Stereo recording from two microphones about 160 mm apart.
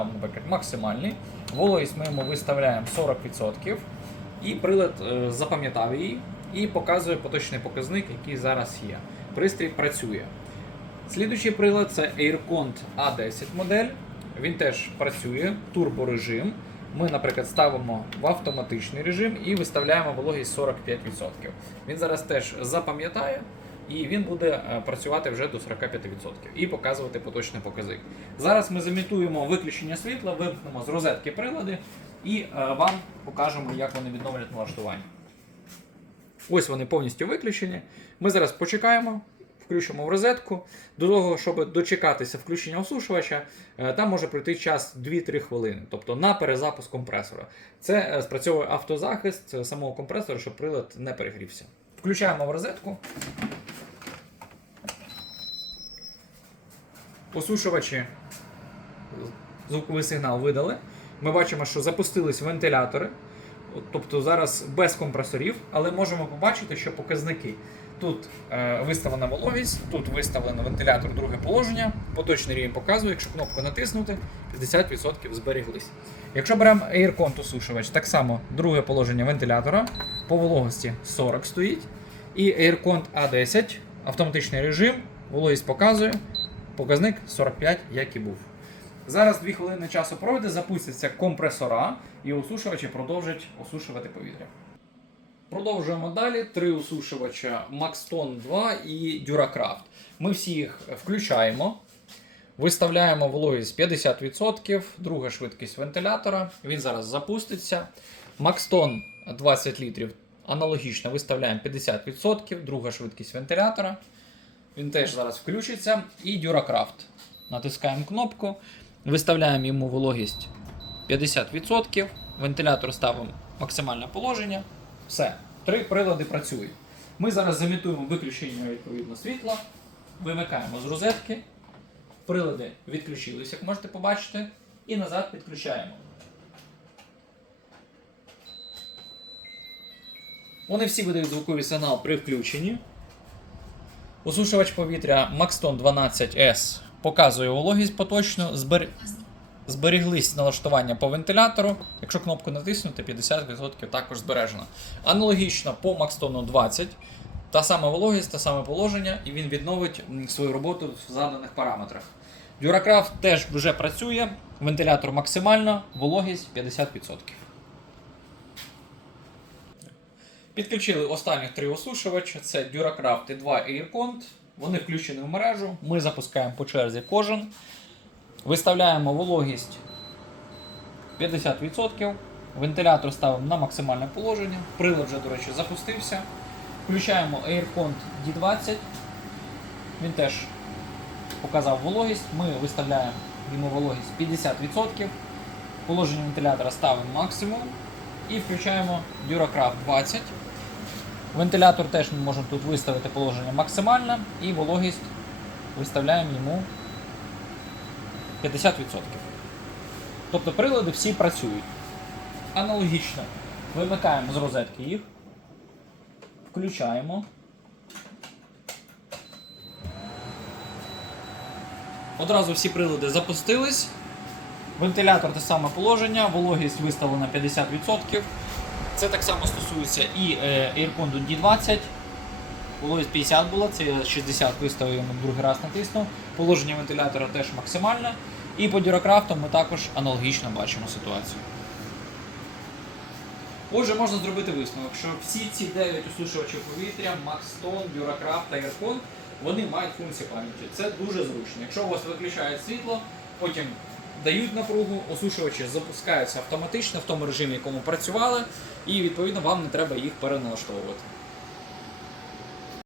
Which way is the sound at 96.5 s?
70° left (ahead or behind).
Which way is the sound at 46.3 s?
60° left (ahead or behind).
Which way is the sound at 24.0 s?
90° left.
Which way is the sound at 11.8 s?
90° left.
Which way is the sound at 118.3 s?
40° left (ahead or behind).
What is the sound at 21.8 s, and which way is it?
Speech, 90° left.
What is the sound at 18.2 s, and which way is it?
Speech, 75° left (ahead or behind).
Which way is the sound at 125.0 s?
70° left (ahead or behind).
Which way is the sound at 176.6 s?
40° left (ahead or behind).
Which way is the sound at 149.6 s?
60° left (ahead or behind).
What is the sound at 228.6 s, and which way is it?
Air conditioning, centre (ahead or behind).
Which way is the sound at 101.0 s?
90° left.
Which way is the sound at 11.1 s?
80° left.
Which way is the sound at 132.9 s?
70° left (ahead or behind).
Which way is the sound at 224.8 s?
50° left (ahead or behind).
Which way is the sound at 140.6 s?
75° left (ahead or behind).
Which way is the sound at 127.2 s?
90° left.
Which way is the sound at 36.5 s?
65° left (ahead or behind).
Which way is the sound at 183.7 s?
65° left (ahead or behind).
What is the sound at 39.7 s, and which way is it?
Speech, 60° left (ahead or behind).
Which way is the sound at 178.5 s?
45° left (ahead or behind).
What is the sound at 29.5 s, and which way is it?
Speech, 90° left.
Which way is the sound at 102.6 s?
65° left (ahead or behind).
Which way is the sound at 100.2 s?
65° left (ahead or behind).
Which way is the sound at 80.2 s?
70° left (ahead or behind).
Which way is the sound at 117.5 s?
50° left (ahead or behind).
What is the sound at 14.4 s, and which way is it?
Speech, 80° left.